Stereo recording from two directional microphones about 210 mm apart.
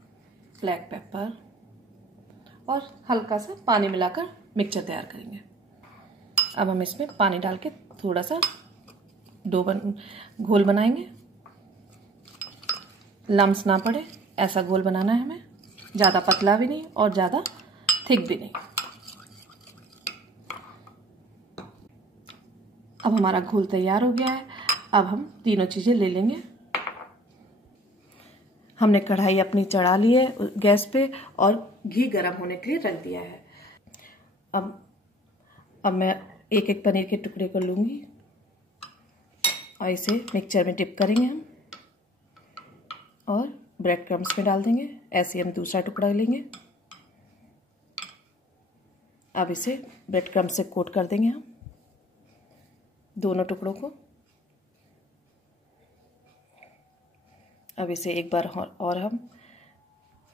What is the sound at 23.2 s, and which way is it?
Cutlery, 20° right (ahead or behind).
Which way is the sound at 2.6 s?
20° right (ahead or behind).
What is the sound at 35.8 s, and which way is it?
A woman's voice, 40° left (ahead or behind).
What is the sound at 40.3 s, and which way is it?
A woman's voice, 40° left (ahead or behind).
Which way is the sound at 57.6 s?
30° left (ahead or behind).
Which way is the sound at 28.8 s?
30° left (ahead or behind).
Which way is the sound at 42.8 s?
40° left (ahead or behind).